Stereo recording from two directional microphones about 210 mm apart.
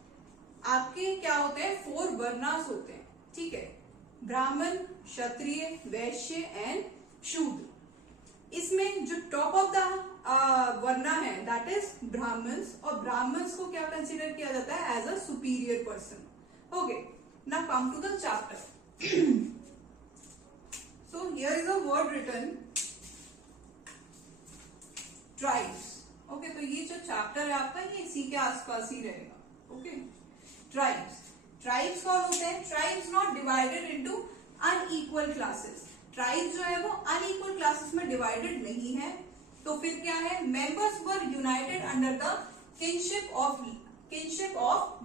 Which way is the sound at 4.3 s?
Centre (ahead or behind).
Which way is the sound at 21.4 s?
Centre (ahead or behind).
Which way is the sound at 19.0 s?
Centre (ahead or behind).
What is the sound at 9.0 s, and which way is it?
A woman's voice, centre (ahead or behind).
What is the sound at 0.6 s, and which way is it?
A woman's voice, centre (ahead or behind).